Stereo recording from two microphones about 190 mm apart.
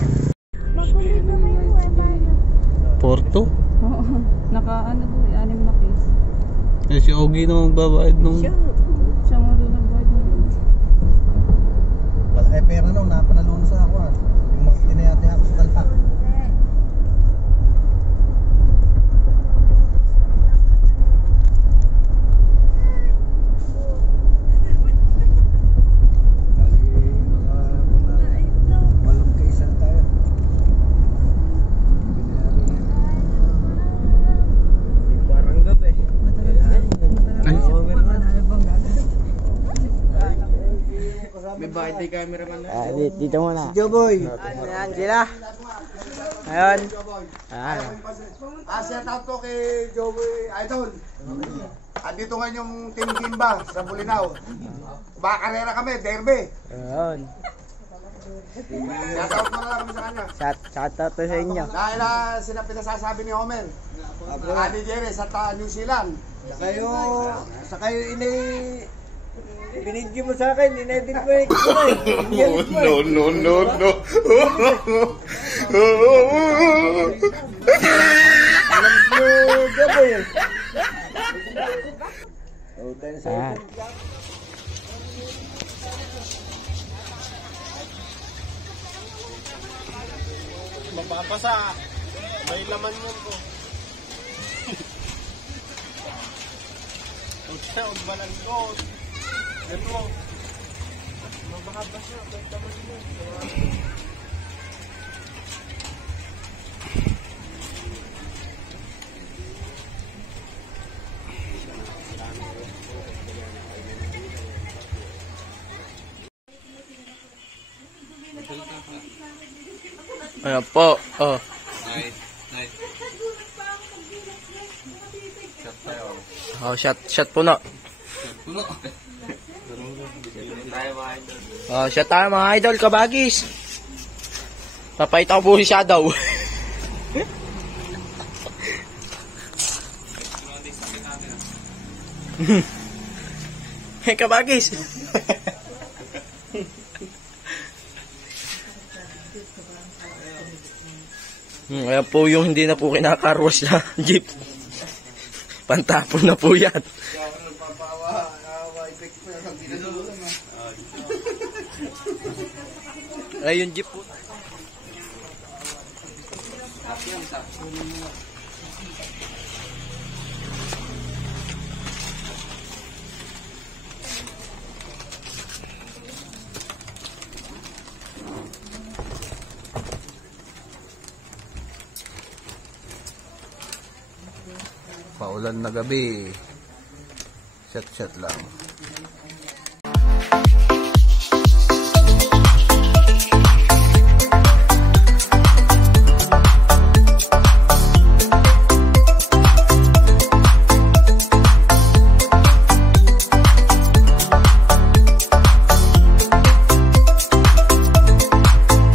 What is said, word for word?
Porto? Oo. Naka ano po, anim na case. Eh si Ogie na magbabayad nung... Siya, siya nga doon nagbayad nung... Malaki pera nung napanalun sa ako ah. Yung mga tinayate ako sa talpak. May cameraman na. Ah, dito, dito muna. Si Joboy. Ayan sila. Ayun. Ah. Ah, shout out to kay Joboy Idol. Andito nga yung Team Kimba sa Bulinaw. Bakarera kami, derby. Ayun. Shout out mo na lang kami sa kanya. Shout, shout out to sa inyo. Dahil uh, sila pinasasabi ni Homer. Adi Jerry sa New Zealand. Sa kayo, sa kayo inay... Binidyo mo sa akin, in-edit mo eh. No, no, no, no. Alam mo, gabi eh. Ah. Mapapasa. May laman yan po. Huwag siya, huwag balanggot. Yan mo. Mabakabas na. Ba't naman mo? Ayan po. Oh. Nice. Nice. Shot tayo. Oh, shot. Shot puno. Shot puno. Oh, shot tayo mga idol, kabagis. Papayta ko po si Shadow. Hey, kabagis. Hmm, ayan po yung hindi na po kinakarwas na jeep. Pantapon na po yan. Ay, yung jeep po. Paulan na gabi. Shot-shot lang.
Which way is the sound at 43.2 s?
30° right (ahead or behind).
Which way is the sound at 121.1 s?
10° right (ahead or behind).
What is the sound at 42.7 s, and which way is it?
Speech, 20° right (ahead or behind).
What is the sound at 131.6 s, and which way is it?
Speech, centre (ahead or behind).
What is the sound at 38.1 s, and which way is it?
Vehicle, 15° left (ahead or behind).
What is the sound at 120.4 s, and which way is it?
Speech, 5° right (ahead or behind).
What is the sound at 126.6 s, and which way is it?
A man's voice, 25° right (ahead or behind).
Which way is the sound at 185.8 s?
20° right (ahead or behind).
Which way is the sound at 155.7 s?
15° right (ahead or behind).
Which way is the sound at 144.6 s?
15° right (ahead or behind).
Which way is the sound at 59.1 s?
Centre (ahead or behind).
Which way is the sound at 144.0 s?
5° right (ahead or behind).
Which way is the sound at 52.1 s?
Centre (ahead or behind).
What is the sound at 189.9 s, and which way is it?
Music, centre (ahead or behind).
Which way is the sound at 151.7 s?
Centre (ahead or behind).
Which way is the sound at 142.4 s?
10° right (ahead or behind).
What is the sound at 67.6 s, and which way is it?
Speech, centre (ahead or behind).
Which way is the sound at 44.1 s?
Centre (ahead or behind).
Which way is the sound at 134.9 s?
5° right (ahead or behind).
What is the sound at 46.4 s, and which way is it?
Speech, centre (ahead or behind).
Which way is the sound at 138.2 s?
15° right (ahead or behind).